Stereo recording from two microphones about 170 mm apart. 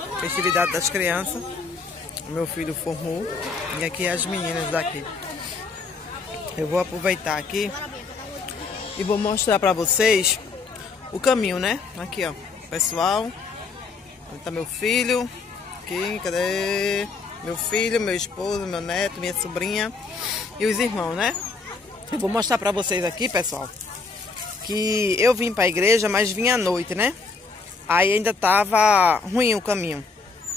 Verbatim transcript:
Festividade das crianças. Meu filho formou. E aqui as meninas daqui. Eu vou aproveitar aqui e vou mostrar pra vocês o caminho, né? Aqui, ó. Pessoal. Aqui tá meu filho. Aqui, cadê? Meu filho, meu esposo, meu neto, minha sobrinha e os irmãos, né? Eu vou mostrar pra vocês aqui, pessoal, que eu vim pra igreja, mas vim à noite, né? Aí ainda tava ruim o caminho.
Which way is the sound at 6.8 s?
5° right (ahead or behind).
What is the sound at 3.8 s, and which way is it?
Speech, 10° right (ahead or behind).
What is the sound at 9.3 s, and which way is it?
Speech, 15° left (ahead or behind).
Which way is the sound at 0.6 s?
15° right (ahead or behind).